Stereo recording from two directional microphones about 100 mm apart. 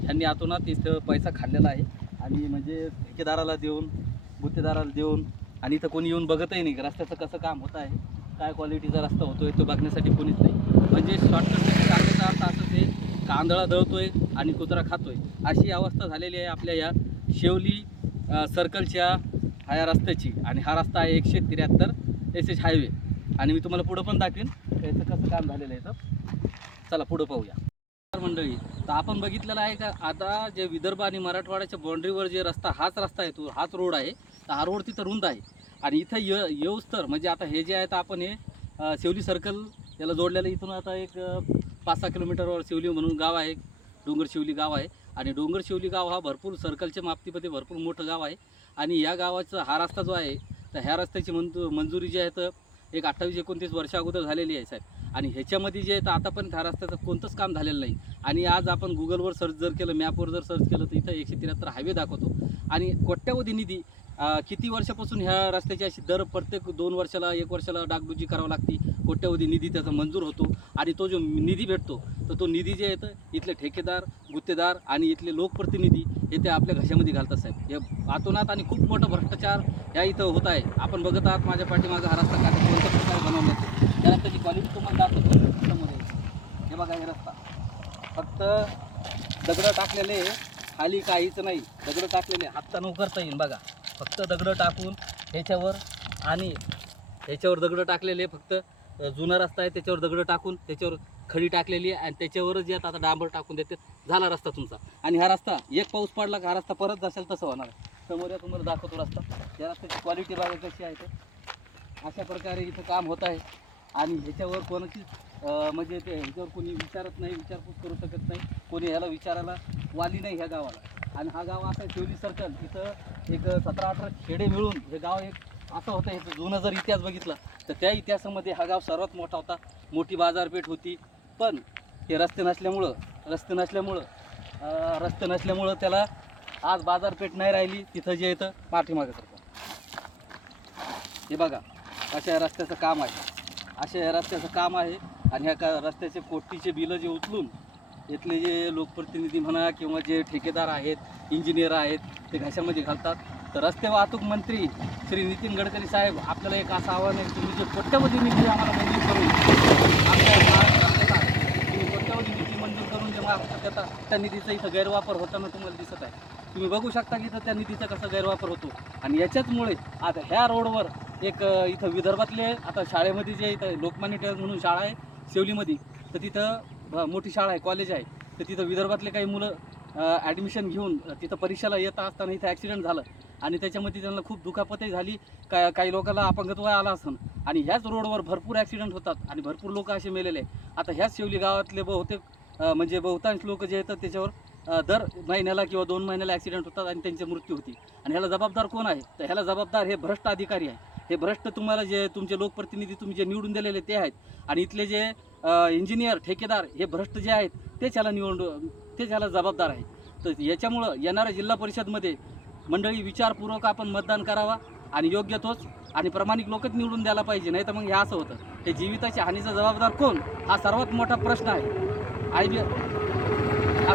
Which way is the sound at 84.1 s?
45° right (ahead or behind).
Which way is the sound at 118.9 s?
35° right (ahead or behind).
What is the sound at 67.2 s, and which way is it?
Speech, 35° right (ahead or behind).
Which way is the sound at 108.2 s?
15° right (ahead or behind).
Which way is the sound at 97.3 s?
30° right (ahead or behind).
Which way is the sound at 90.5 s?
45° right (ahead or behind).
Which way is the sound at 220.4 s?
25° right (ahead or behind).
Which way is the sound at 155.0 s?
20° right (ahead or behind).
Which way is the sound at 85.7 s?
40° right (ahead or behind).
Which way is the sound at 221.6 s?
20° left (ahead or behind).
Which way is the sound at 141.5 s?
15° right (ahead or behind).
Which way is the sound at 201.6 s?
20° right (ahead or behind).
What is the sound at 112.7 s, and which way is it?
Speech, 60° right (ahead or behind).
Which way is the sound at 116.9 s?
25° right (ahead or behind).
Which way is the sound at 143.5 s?
10° right (ahead or behind).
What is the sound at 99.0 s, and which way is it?
Speech, 60° right (ahead or behind).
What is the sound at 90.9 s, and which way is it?
Speech, 40° right (ahead or behind).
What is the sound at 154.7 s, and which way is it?
Speech, centre (ahead or behind).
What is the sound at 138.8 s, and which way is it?
Speech, centre (ahead or behind).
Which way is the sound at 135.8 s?
15° right (ahead or behind).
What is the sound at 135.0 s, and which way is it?
Speech, 5° right (ahead or behind).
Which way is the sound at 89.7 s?
60° right (ahead or behind).